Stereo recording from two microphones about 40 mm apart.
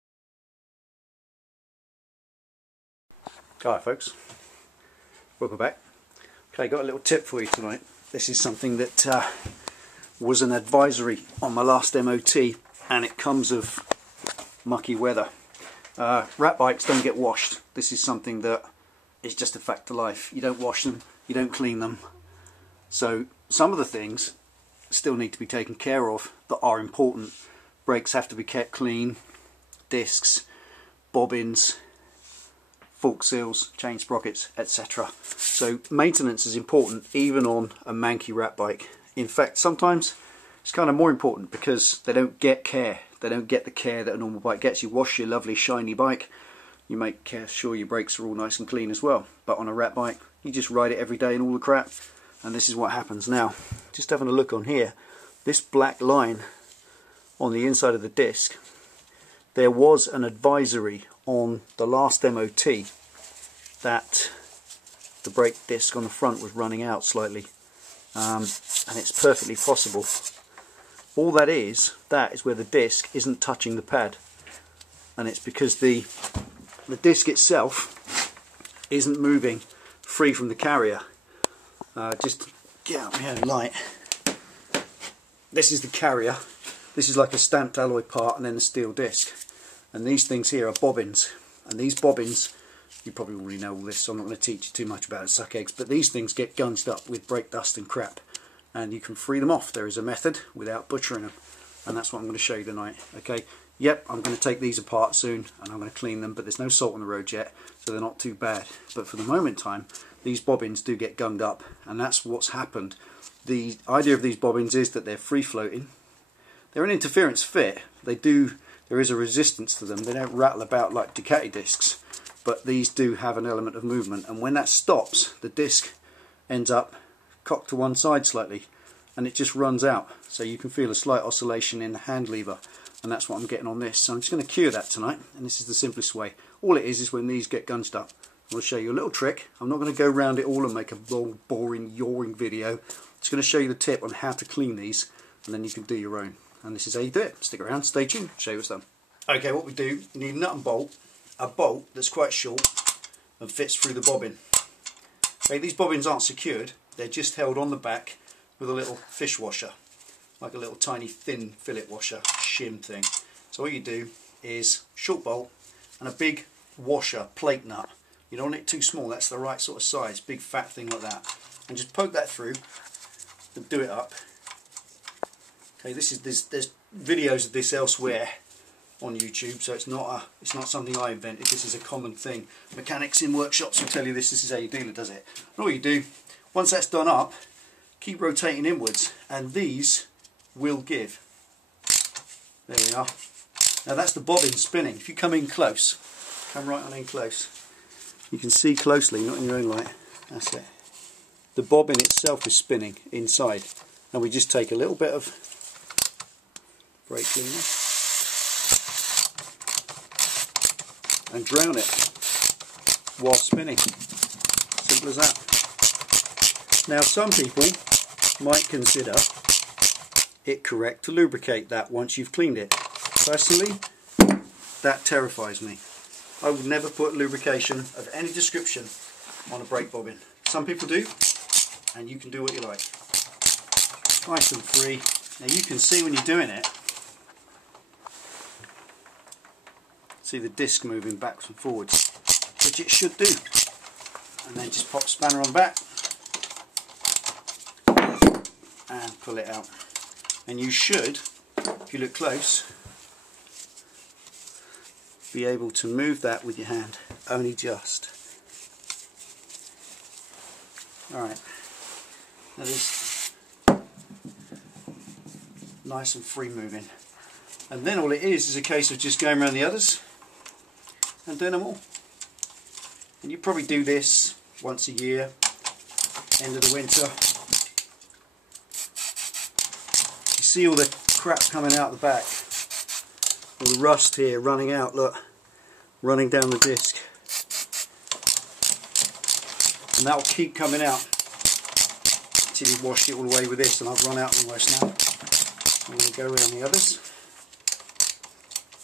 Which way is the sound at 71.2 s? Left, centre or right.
Left.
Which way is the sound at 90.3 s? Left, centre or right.
Left.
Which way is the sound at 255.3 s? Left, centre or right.
Left.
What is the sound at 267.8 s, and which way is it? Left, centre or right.
Speech, left.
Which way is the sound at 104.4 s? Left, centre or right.
Left.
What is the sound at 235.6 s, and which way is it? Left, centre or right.
Speech, left.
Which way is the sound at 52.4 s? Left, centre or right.
Left.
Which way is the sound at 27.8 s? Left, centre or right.
Left.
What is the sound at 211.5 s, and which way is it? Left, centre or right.
Mechanisms, centre.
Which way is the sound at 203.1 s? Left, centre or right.
Left.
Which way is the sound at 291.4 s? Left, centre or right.
Centre.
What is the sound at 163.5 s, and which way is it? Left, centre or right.
Speech, centre.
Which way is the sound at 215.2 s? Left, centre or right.
Centre.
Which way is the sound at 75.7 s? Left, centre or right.
Left.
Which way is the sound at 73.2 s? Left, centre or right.
Left.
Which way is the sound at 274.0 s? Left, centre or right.
Left.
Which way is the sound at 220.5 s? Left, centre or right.
Left.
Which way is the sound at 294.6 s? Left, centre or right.
Centre.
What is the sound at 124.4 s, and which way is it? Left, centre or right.
Speech, left.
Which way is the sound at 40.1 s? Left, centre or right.
Left.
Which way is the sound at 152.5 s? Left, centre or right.
Centre.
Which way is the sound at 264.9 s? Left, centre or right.
Centre.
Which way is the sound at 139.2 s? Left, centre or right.
Left.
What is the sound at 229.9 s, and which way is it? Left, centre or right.
Speech, centre.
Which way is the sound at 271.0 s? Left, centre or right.
Centre.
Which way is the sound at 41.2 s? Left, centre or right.
Left.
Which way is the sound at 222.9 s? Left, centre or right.
Centre.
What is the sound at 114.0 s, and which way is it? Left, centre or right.
Speech, centre.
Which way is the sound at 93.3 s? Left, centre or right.
Centre.